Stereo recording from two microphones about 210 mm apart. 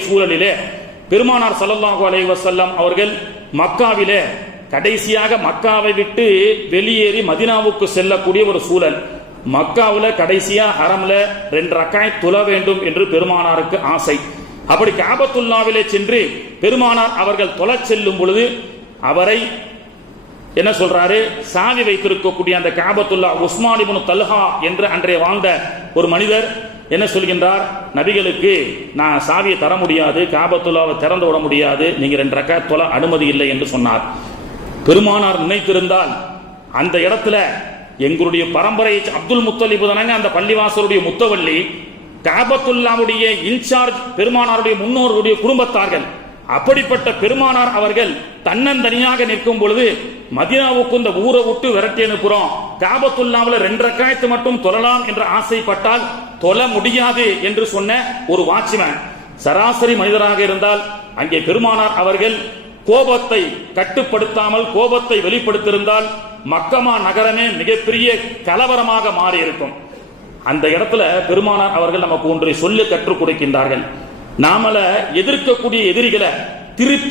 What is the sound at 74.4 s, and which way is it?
A man's voice, 25° left (ahead or behind).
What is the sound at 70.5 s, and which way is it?
A man's voice, 30° left (ahead or behind).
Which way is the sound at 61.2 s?
30° left (ahead or behind).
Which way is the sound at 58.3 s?
30° left (ahead or behind).